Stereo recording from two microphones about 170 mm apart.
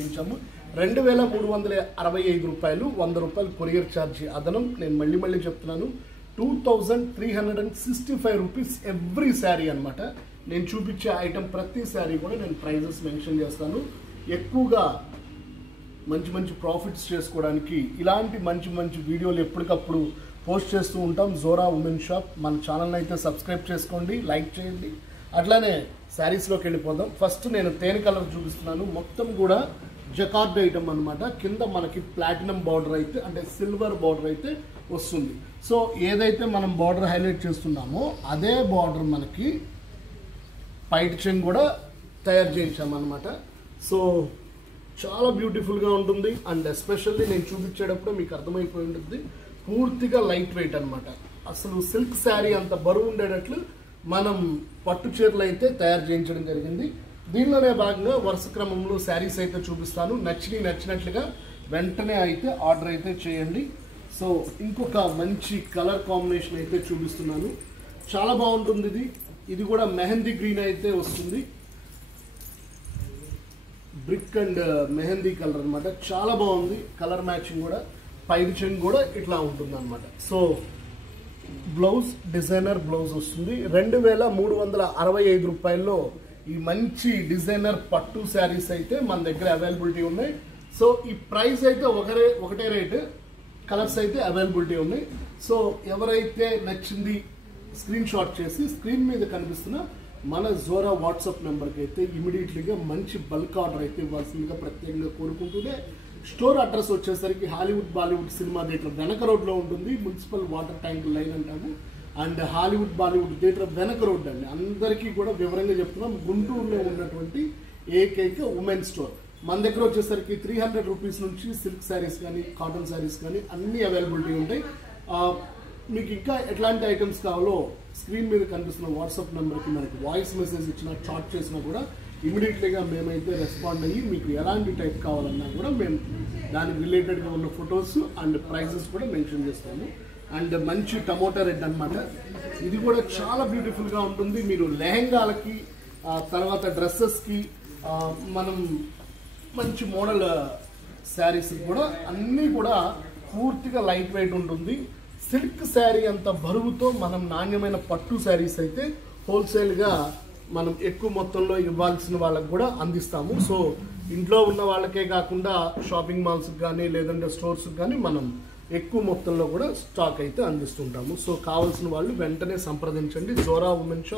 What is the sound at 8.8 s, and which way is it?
Speech, 5° right (ahead or behind).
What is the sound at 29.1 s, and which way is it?
Speech, 10° right (ahead or behind).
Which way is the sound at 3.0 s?
15° right (ahead or behind).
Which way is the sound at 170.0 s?
10° right (ahead or behind).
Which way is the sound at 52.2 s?
15° right (ahead or behind).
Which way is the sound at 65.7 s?
10° right (ahead or behind).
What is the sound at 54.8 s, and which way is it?
A man's voice, 15° right (ahead or behind).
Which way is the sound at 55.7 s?
25° right (ahead or behind).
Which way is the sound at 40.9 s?
5° left (ahead or behind).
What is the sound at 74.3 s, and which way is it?
A man's voice, 15° right (ahead or behind).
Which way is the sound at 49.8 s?
5° left (ahead or behind).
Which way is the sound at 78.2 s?
10° right (ahead or behind).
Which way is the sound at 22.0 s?
10° left (ahead or behind).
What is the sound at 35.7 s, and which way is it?
A man's voice, 5° left (ahead or behind).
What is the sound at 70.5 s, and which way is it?
A man's voice, 10° right (ahead or behind).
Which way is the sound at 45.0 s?
15° right (ahead or behind).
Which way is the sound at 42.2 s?
15° right (ahead or behind).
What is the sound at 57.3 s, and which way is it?
A man's voice, 20° right (ahead or behind).